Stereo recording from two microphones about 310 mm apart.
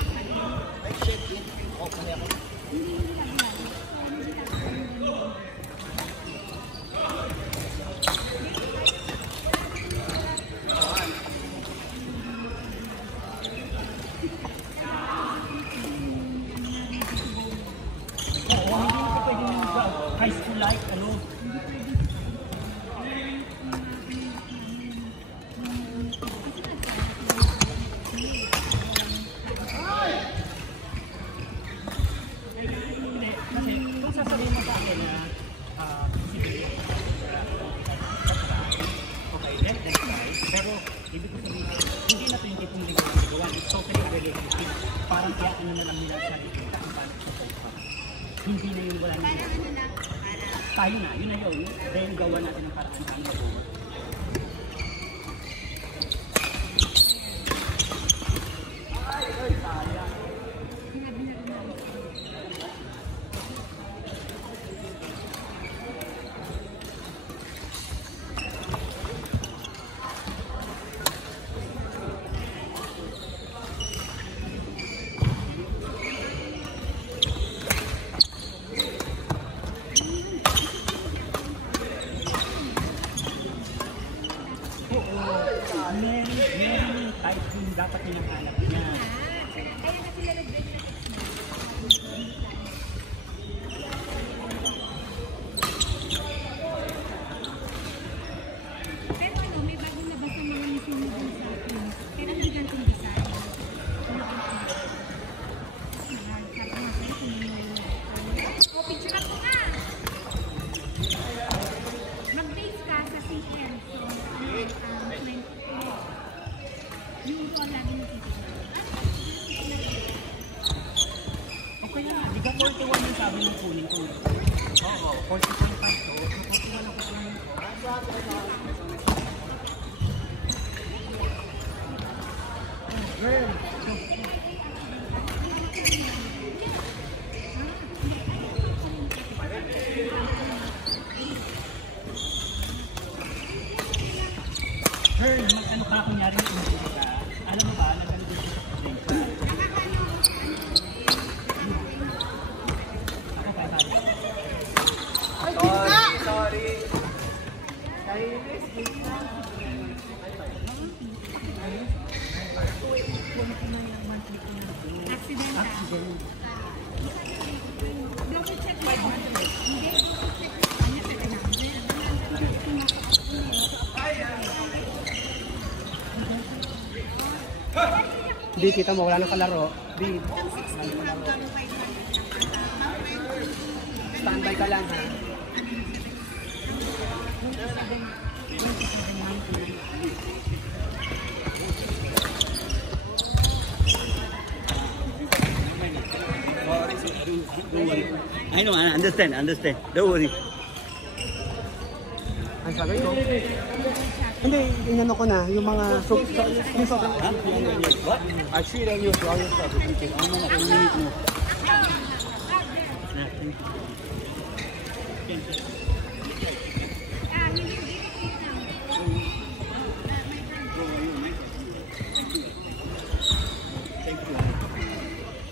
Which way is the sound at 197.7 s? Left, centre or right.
Right.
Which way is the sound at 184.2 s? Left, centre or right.
Left.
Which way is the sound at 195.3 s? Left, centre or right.
Centre.